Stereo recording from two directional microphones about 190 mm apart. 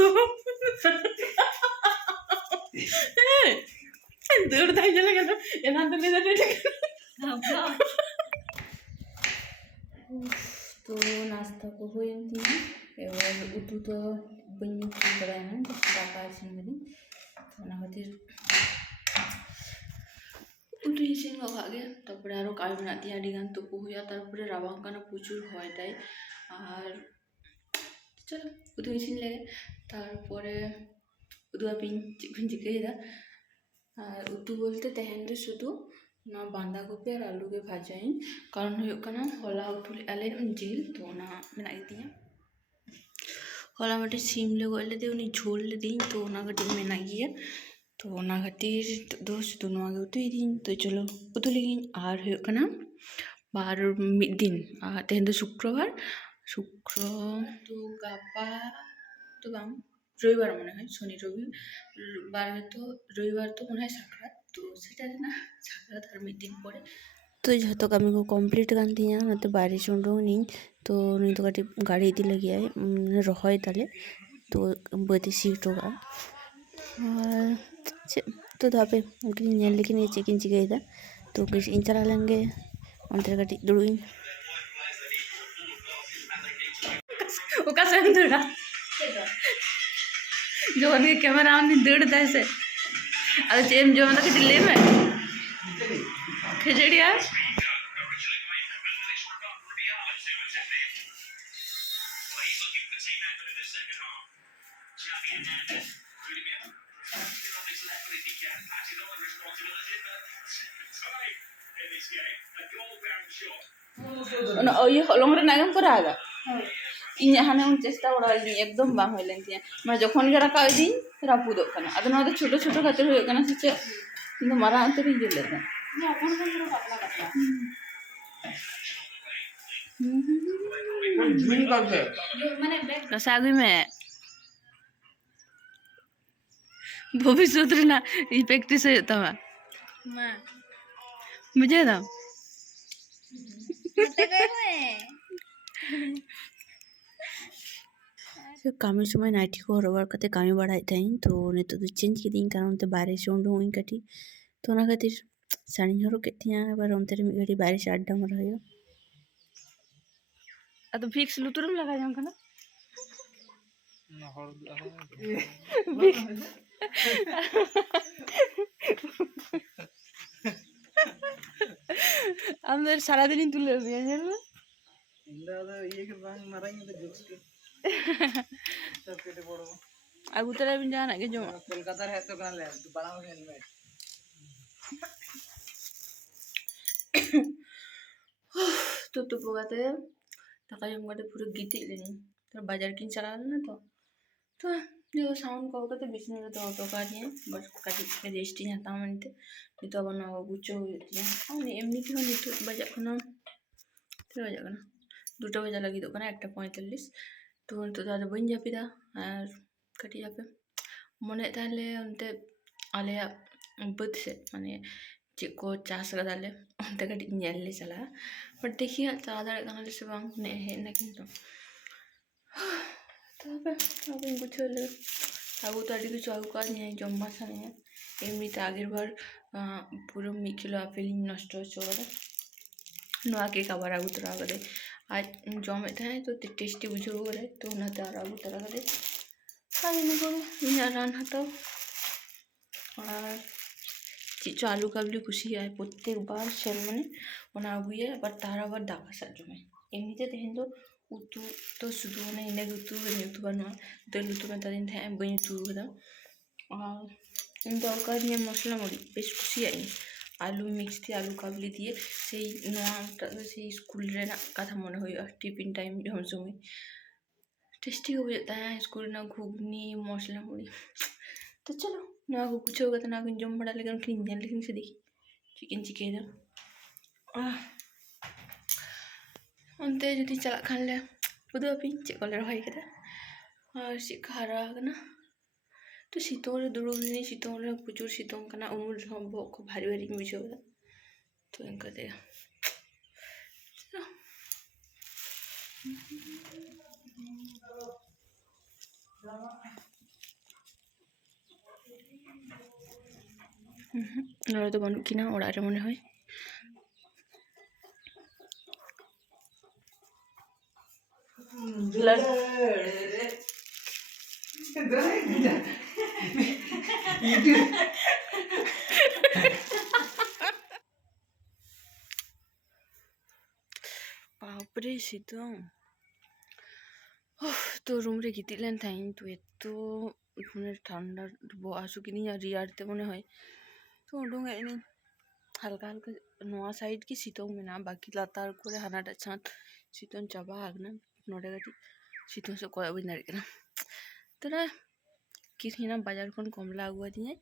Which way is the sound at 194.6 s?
10° right (ahead or behind).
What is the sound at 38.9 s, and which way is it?
A woman's voice, 10° left (ahead or behind).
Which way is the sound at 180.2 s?
10° right (ahead or behind).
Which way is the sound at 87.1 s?
Centre (ahead or behind).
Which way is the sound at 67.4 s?
45° right (ahead or behind).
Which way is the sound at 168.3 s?
Centre (ahead or behind).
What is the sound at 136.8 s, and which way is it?
A woman's voice, centre (ahead or behind).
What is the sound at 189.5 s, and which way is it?
A woman's voice, 5° left (ahead or behind).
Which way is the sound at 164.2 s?
10° left (ahead or behind).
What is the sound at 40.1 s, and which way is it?
Speech, 5° left (ahead or behind).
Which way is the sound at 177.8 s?
5° right (ahead or behind).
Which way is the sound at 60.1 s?
Centre (ahead or behind).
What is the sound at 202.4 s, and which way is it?
A woman's voice, centre (ahead or behind).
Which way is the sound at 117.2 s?
5° right (ahead or behind).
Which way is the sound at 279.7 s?
Centre (ahead or behind).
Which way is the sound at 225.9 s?
5° right (ahead or behind).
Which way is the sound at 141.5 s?
5° left (ahead or behind).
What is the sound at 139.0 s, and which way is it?
Speech, 5° left (ahead or behind).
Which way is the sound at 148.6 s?
45° right (ahead or behind).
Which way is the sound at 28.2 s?
10° left (ahead or behind).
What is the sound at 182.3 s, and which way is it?
Speech, 5° right (ahead or behind).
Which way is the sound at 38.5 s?
Centre (ahead or behind).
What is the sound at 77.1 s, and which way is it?
Speech, 45° right (ahead or behind).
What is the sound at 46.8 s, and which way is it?
Speech, 10° left (ahead or behind).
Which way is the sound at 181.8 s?
20° right (ahead or behind).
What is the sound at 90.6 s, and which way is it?
Speech, 10° left (ahead or behind).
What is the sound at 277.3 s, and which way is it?
Speech, 10° left (ahead or behind).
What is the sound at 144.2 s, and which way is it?
Speech, 70° left (ahead or behind).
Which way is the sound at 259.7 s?
25° left (ahead or behind).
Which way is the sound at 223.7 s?
25° left (ahead or behind).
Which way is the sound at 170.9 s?
15° right (ahead or behind).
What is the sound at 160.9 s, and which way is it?
Speech, 5° right (ahead or behind).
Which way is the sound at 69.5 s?
45° right (ahead or behind).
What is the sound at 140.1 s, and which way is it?
Speech, 70° left (ahead or behind).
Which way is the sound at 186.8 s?
5° left (ahead or behind).